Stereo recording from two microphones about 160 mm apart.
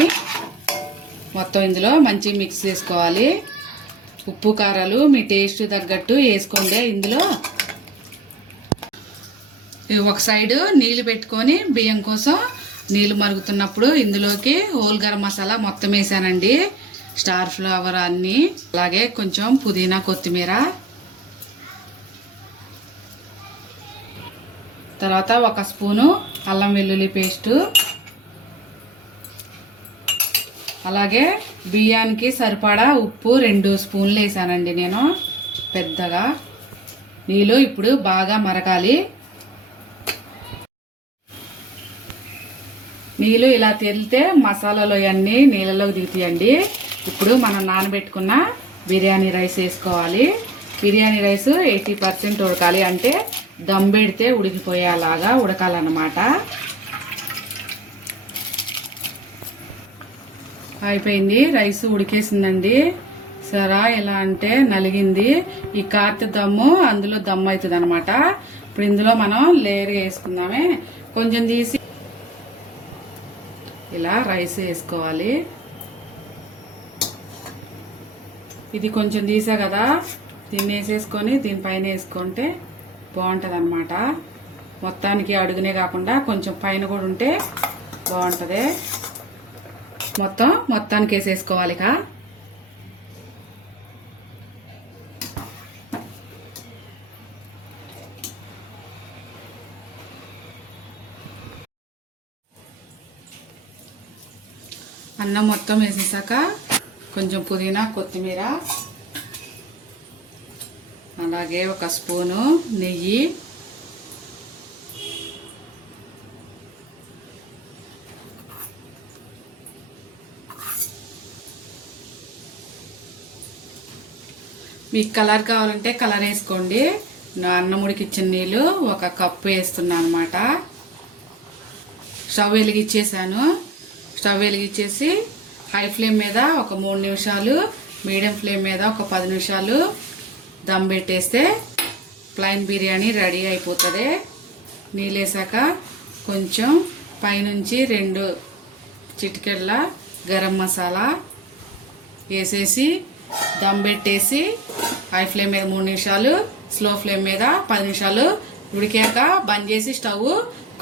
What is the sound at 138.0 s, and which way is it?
A woman's voice, 65° right (ahead or behind).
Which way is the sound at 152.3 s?
60° right (ahead or behind).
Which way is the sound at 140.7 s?
70° right (ahead or behind).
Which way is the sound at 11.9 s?
65° right (ahead or behind).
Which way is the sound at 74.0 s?
55° right (ahead or behind).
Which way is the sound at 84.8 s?
45° right (ahead or behind).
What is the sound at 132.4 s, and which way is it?
A woman's voice, 65° right (ahead or behind).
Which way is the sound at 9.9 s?
85° right.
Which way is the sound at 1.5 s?
60° right (ahead or behind).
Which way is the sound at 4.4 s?
60° right (ahead or behind).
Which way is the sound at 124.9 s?
75° right (ahead or behind).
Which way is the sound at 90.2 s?
60° right (ahead or behind).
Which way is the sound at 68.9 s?
50° right (ahead or behind).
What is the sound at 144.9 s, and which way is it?
A woman's voice, 65° right (ahead or behind).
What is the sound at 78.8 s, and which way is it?
Speech, 40° right (ahead or behind).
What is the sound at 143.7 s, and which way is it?
A woman's voice, 55° right (ahead or behind).